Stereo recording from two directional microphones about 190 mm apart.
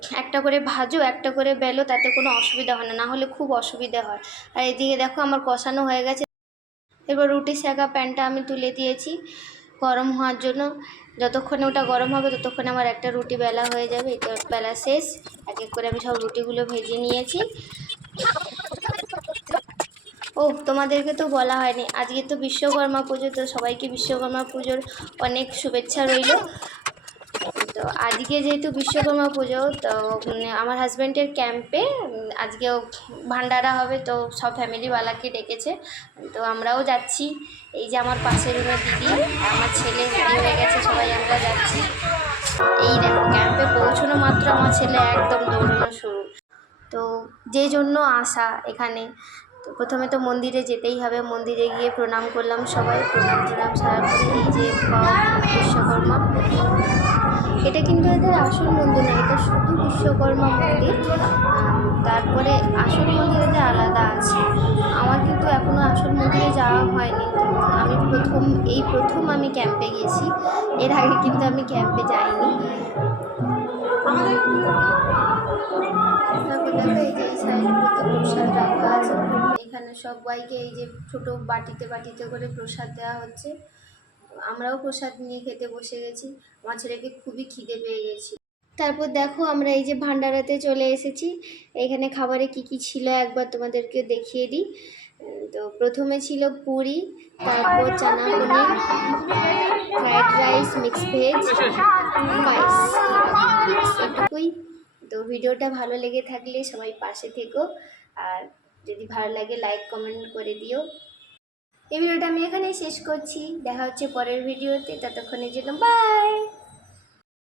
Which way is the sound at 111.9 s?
15° right (ahead or behind).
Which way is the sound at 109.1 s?
20° right (ahead or behind).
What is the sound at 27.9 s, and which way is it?
A woman's voice, 5° right (ahead or behind).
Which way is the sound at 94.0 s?
20° right (ahead or behind).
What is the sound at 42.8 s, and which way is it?
A woman's voice, 5° right (ahead or behind).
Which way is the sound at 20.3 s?
5° right (ahead or behind).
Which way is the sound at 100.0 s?
20° right (ahead or behind).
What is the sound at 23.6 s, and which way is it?
A woman's voice, 5° right (ahead or behind).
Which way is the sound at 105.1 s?
20° right (ahead or behind).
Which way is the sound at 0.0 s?
5° right (ahead or behind).